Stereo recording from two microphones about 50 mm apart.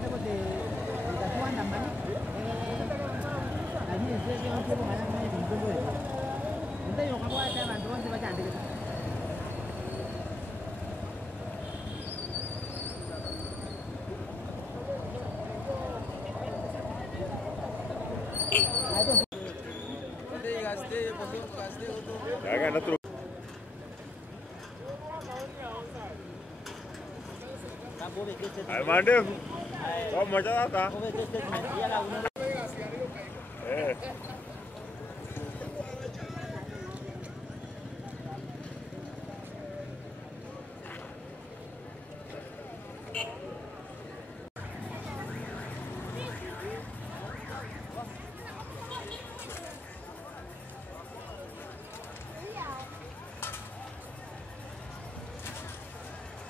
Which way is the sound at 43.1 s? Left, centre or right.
Left.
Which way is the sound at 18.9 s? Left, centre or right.
Left.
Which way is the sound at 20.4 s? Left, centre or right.
Left.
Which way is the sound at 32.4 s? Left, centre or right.
Right.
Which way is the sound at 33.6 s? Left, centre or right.
Left.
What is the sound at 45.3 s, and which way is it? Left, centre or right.
Vehicle, left.